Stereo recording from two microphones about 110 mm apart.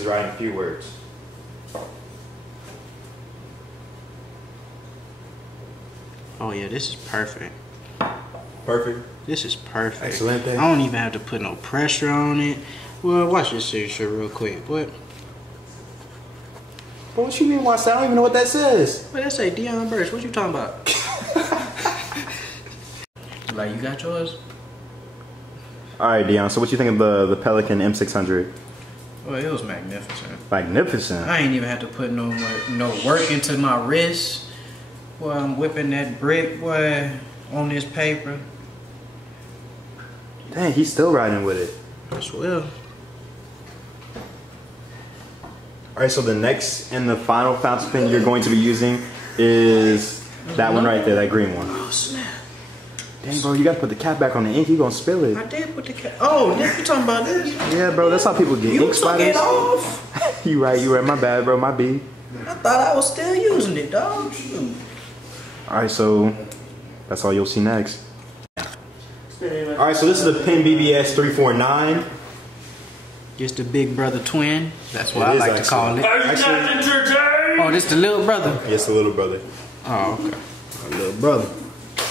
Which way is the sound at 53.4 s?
15° right (ahead or behind).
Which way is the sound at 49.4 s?
25° right (ahead or behind).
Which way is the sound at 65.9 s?
20° right (ahead or behind).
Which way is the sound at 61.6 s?
25° right (ahead or behind).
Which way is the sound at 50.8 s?
20° right (ahead or behind).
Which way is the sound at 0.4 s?
50° right (ahead or behind).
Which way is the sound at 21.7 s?
10° left (ahead or behind).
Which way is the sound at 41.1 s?
20° right (ahead or behind).